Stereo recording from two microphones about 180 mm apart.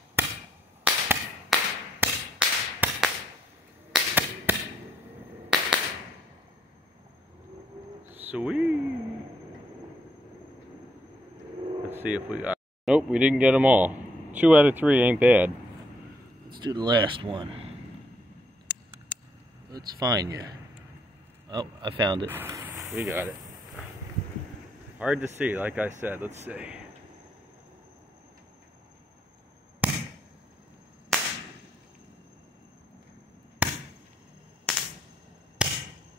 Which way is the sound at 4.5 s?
10° right (ahead or behind).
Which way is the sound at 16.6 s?
25° right (ahead or behind).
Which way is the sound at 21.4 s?
25° right (ahead or behind).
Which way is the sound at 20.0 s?
20° right (ahead or behind).